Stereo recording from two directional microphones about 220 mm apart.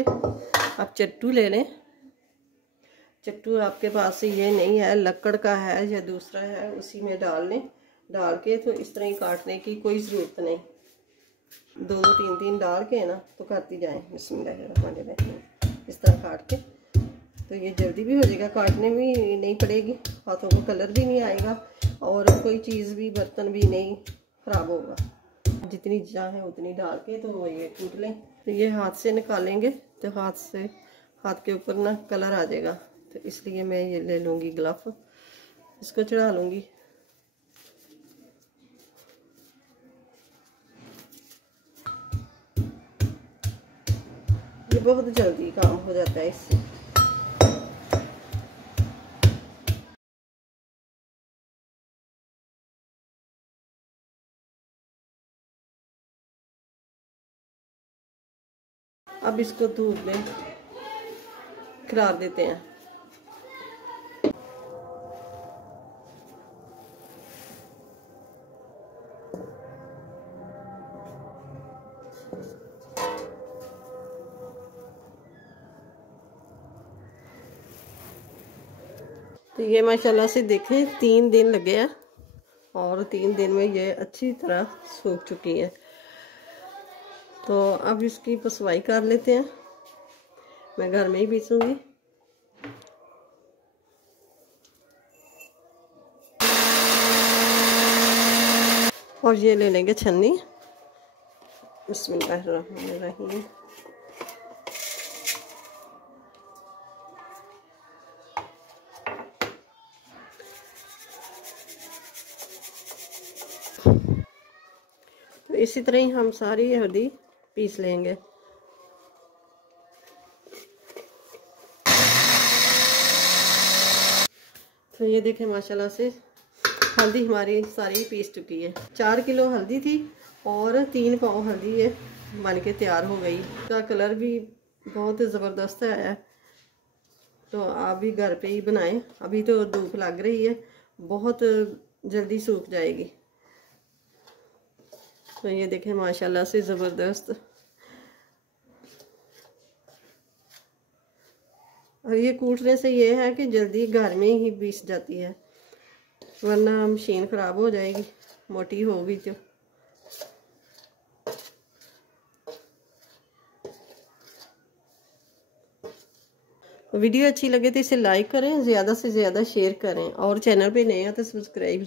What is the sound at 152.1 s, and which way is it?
A woman's voice, 50° right (ahead or behind).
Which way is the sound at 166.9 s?
40° left (ahead or behind).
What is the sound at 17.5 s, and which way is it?
Speech, 45° right (ahead or behind).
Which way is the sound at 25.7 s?
50° right (ahead or behind).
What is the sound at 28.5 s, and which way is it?
Speech, 55° right (ahead or behind).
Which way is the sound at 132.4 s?
50° right (ahead or behind).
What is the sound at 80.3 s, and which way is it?
Speech, 50° left (ahead or behind).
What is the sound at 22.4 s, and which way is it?
Speech, 45° right (ahead or behind).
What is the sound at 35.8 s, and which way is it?
Speech, 55° right (ahead or behind).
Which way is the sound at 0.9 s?
55° right (ahead or behind).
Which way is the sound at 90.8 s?
50° left (ahead or behind).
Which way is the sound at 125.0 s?
25° right (ahead or behind).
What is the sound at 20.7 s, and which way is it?
Speech, 45° right (ahead or behind).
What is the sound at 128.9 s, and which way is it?
Speech, 50° right (ahead or behind).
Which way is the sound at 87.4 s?
50° left (ahead or behind).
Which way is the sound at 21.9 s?
45° right (ahead or behind).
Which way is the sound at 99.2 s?
55° left (ahead or behind).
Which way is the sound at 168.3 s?
20° left (ahead or behind).